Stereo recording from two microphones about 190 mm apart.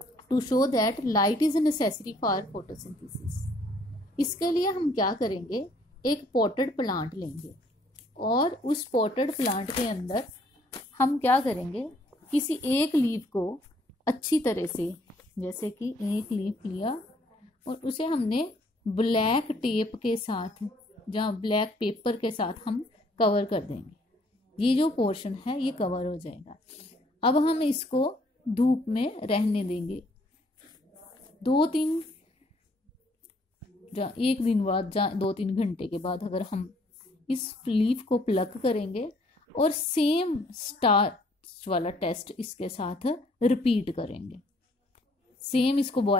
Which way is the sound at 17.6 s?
30° left (ahead or behind).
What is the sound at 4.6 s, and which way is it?
Speech, 25° left (ahead or behind).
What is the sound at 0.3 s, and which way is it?
Speech, 20° left (ahead or behind).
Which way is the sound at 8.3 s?
25° left (ahead or behind).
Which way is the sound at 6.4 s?
20° left (ahead or behind).